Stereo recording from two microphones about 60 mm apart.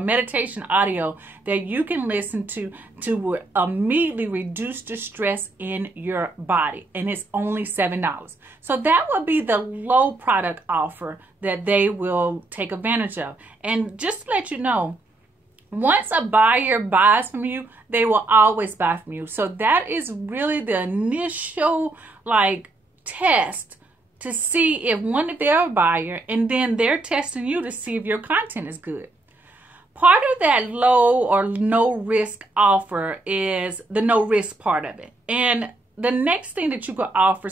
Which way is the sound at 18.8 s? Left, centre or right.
Right.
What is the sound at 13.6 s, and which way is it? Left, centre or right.
A woman's voice, centre.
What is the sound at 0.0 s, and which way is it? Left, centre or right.
A woman's voice, right.